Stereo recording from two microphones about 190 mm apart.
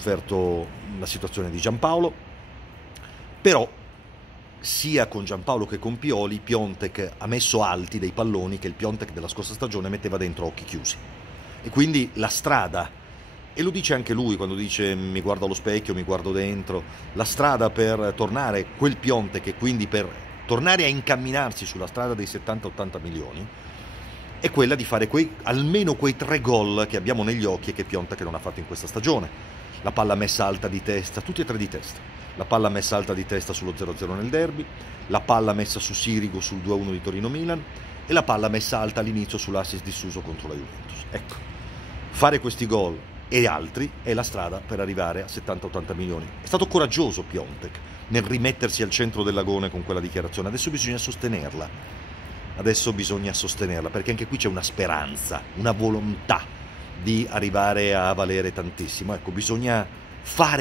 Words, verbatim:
sofferto la situazione di Giampaolo, però sia con Giampaolo che con Pioli Piontek ha messo alti dei palloni che il Piontek della scorsa stagione metteva dentro a occhi chiusi, e quindi la strada, e lo dice anche lui quando dice mi guardo allo specchio, mi guardo dentro, la strada per tornare quel Piontek e quindi per tornare a incamminarsi sulla strada dei settanta ottanta milioni è quella di fare quei, almeno quei tre gol che abbiamo negli occhi e che Piontek non ha fatto in questa stagione. La palla messa alta di testa, tutti e tre di testa. La palla messa alta di testa sullo zero a zero nel derby, la palla messa su Sirigu sul due a uno di Torino-Milan e la palla messa alta all'inizio sull'assist di Suso contro la Juventus. Ecco, fare questi gol e altri è la strada per arrivare a settanta ottanta milioni. È stato coraggioso Piontek nel rimettersi al centro dell'agone con quella dichiarazione. Adesso bisogna sostenerla, adesso bisogna sostenerla, perché anche qui c'è una speranza, una volontà di arrivare a valere tantissimo. Ecco, bisogna fare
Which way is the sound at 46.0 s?
25° left (ahead or behind).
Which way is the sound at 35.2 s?
20° left (ahead or behind).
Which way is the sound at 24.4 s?
20° left (ahead or behind).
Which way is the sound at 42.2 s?
20° left (ahead or behind).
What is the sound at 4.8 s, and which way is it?
Speech, 20° left (ahead or behind).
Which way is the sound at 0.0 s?
20° left (ahead or behind).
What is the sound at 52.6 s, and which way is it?
Speech, 20° left (ahead or behind).